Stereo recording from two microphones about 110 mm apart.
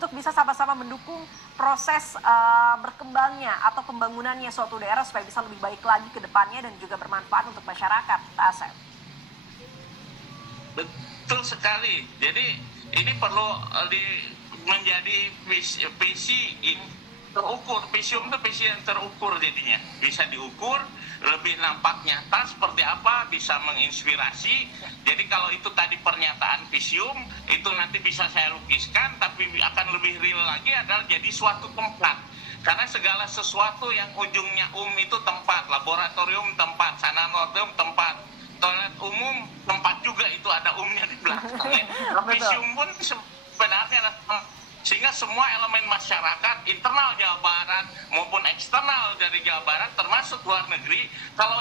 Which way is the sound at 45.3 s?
45° right (ahead or behind).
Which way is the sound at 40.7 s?
65° right (ahead or behind).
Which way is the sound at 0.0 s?
25° right (ahead or behind).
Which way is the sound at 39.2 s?
10° left (ahead or behind).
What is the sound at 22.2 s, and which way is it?
A man's voice, 40° right (ahead or behind).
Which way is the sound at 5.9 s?
40° right (ahead or behind).